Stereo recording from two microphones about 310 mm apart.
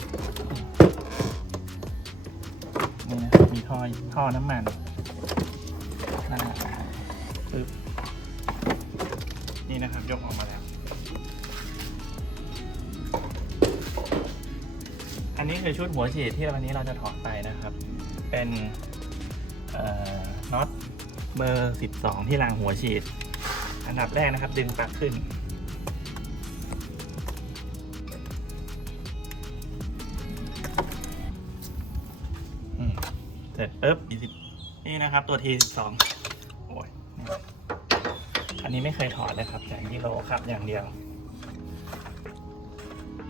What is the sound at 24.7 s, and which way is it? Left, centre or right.
Speech, centre.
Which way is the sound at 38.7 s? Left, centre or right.
Right.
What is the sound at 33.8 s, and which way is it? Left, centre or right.
Speech, right.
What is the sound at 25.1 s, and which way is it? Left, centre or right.
Music, centre.